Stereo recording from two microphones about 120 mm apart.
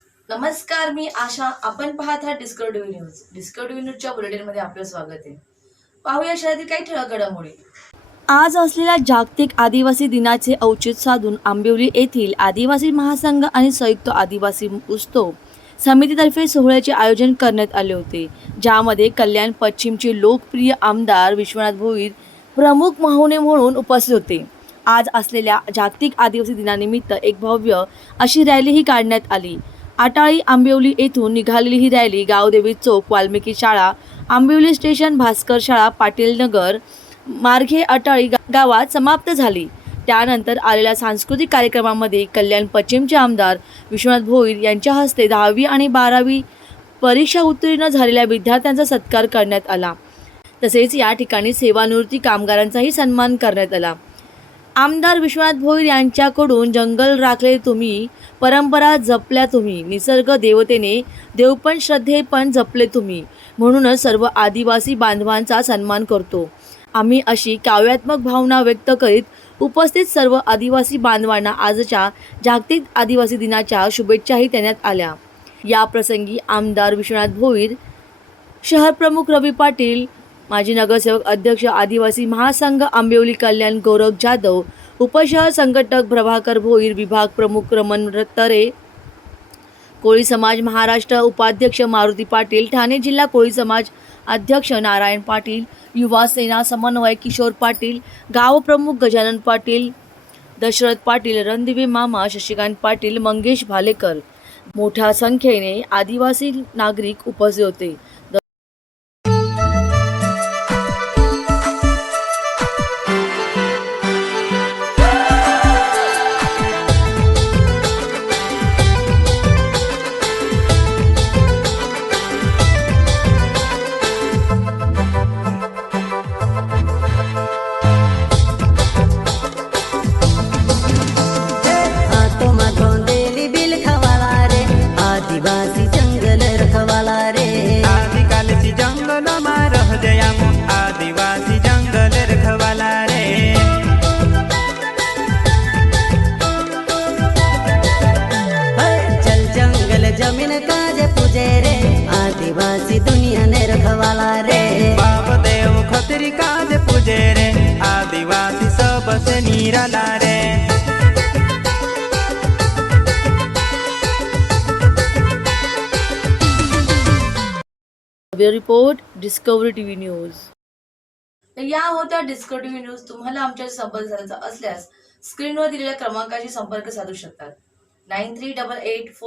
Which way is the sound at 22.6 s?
15° left (ahead or behind).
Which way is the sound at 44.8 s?
5° left (ahead or behind).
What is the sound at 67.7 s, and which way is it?
Speech, 15° left (ahead or behind).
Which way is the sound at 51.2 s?
20° left (ahead or behind).